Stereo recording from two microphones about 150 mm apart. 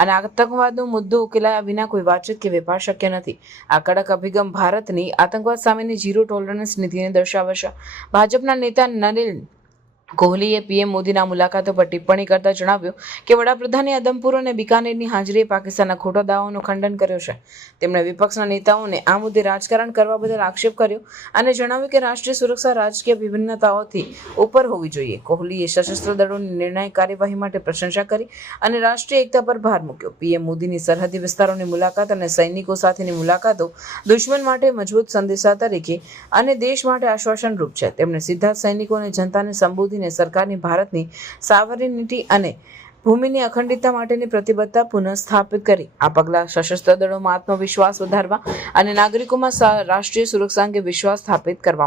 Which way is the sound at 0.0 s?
10° right (ahead or behind).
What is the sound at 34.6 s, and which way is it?
A woman's voice, 20° right (ahead or behind).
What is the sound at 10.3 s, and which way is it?
Speech, 10° right (ahead or behind).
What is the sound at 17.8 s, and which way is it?
Speech, 20° right (ahead or behind).